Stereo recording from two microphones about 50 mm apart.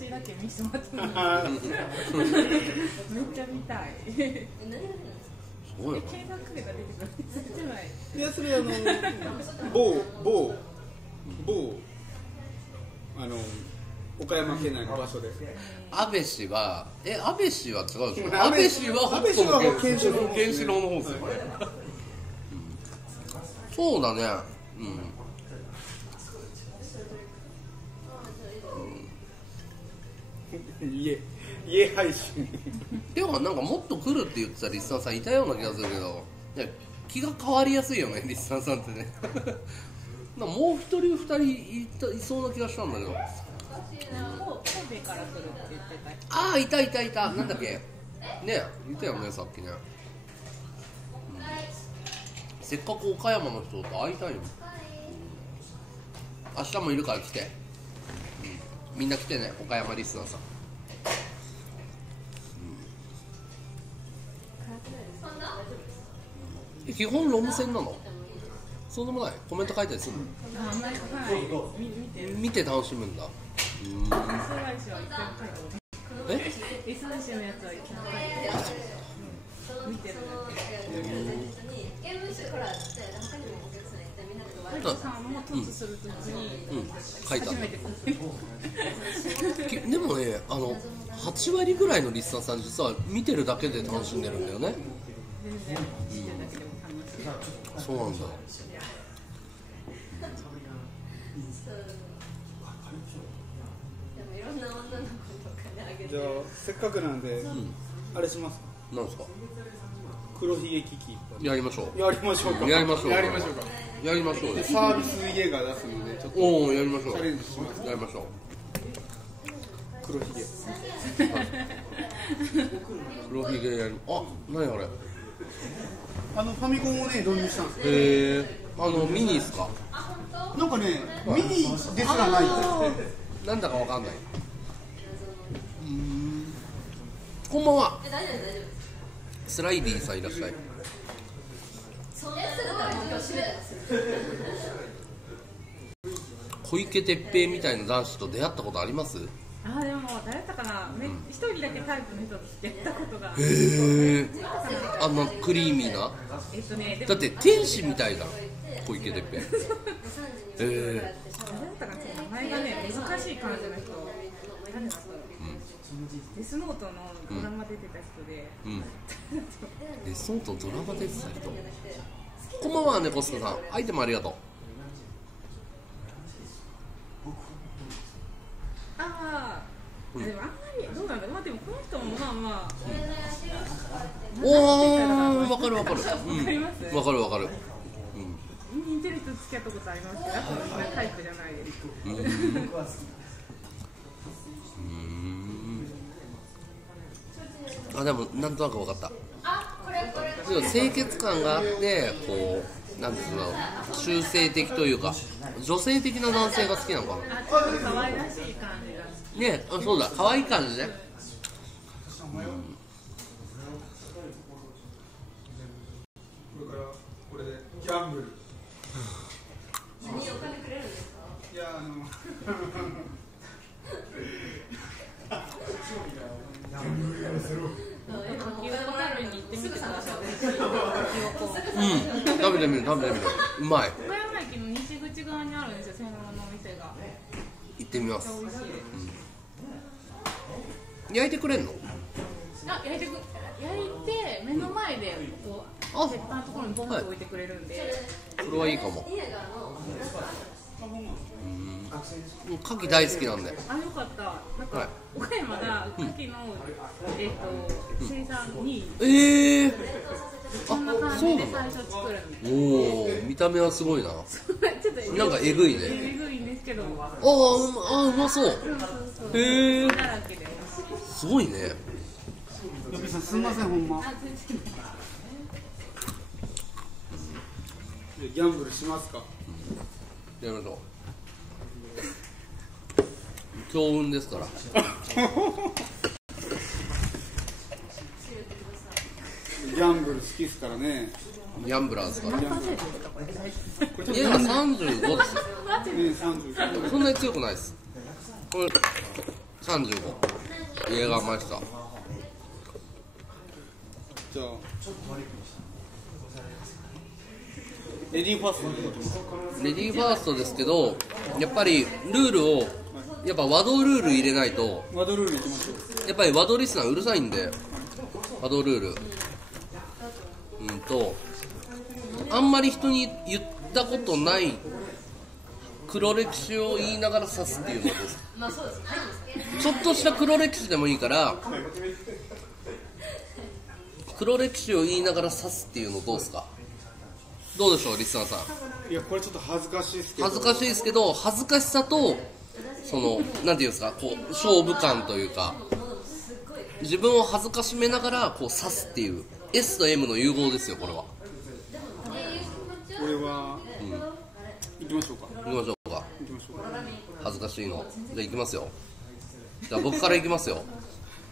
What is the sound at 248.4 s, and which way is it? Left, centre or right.
Speech, centre.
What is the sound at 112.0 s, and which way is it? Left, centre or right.
Speech, right.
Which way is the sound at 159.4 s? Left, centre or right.
Right.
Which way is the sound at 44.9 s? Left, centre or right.
Right.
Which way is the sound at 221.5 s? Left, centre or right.
Centre.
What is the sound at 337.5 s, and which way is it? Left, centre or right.
A man's voice, centre.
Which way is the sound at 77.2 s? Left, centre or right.
Right.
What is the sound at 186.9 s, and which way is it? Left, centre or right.
A man's voice, centre.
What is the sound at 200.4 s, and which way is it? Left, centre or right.
A man's voice, centre.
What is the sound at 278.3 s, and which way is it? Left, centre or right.
Speech, right.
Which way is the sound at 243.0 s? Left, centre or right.
Right.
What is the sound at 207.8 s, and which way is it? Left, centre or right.
A woman's voice, right.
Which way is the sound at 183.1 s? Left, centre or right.
Left.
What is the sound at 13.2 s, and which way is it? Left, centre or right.
A woman's voice, right.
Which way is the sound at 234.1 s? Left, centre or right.
Right.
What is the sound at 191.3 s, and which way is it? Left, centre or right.
Speech, right.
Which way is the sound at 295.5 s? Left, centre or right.
Right.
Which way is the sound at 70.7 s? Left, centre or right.
Right.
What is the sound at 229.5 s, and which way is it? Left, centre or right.
Speech, right.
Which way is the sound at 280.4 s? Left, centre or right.
Centre.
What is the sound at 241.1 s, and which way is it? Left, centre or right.
Speech, centre.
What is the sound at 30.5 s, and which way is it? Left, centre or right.
A man's voice, right.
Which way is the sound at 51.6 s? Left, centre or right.
Right.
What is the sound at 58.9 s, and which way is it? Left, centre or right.
Speech, centre.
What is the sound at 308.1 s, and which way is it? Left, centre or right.
A man's voice, right.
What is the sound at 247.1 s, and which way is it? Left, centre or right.
Speech, right.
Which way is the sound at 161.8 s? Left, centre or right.
Right.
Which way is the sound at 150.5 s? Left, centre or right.
Right.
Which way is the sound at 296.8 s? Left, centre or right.
Centre.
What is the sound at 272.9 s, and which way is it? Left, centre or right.
Speech, centre.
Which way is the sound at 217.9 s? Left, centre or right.
Centre.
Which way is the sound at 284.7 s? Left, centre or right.
Right.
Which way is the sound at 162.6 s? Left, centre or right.
Right.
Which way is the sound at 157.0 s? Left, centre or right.
Centre.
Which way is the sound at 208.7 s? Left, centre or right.
Right.